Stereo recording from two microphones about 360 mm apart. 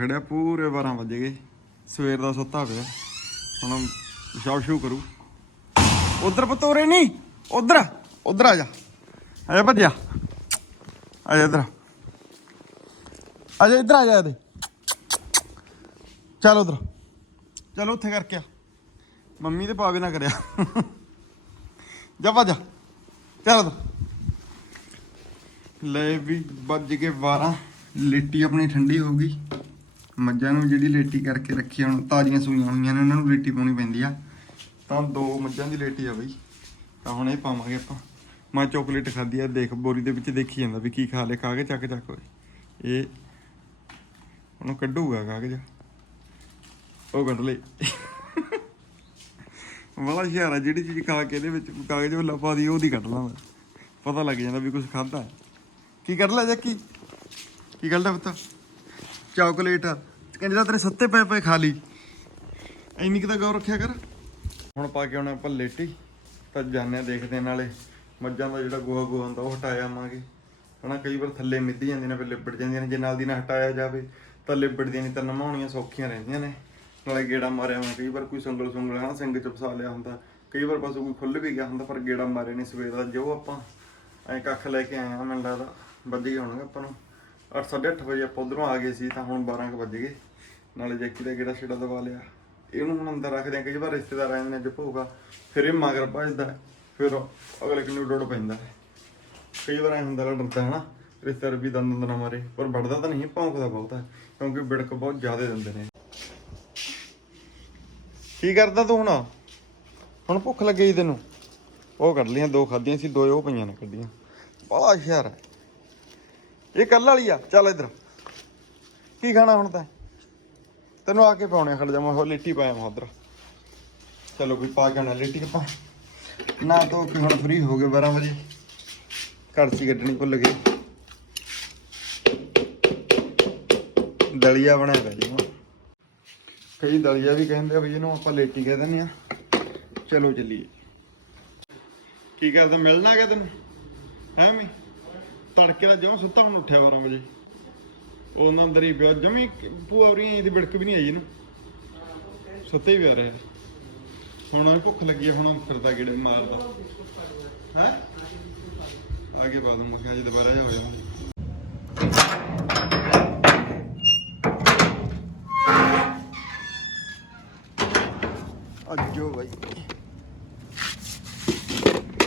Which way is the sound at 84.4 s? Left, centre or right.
Centre.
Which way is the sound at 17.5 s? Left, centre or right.
Centre.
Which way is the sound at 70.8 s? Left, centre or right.
Centre.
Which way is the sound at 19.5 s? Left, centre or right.
Centre.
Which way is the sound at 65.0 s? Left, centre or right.
Left.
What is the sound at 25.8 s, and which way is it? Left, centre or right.
Speech, centre.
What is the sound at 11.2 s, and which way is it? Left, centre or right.
Speech, centre.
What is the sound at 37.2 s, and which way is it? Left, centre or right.
Speech, centre.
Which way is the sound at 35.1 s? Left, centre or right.
Centre.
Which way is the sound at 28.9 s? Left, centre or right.
Centre.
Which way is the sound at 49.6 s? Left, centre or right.
Centre.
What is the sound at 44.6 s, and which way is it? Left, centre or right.
Speech, centre.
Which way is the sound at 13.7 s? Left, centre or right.
Centre.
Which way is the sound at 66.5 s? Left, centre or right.
Centre.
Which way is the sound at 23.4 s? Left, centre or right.
Centre.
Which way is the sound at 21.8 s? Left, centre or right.
Centre.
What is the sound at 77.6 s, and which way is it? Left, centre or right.
Speech, centre.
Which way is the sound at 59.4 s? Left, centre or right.
Centre.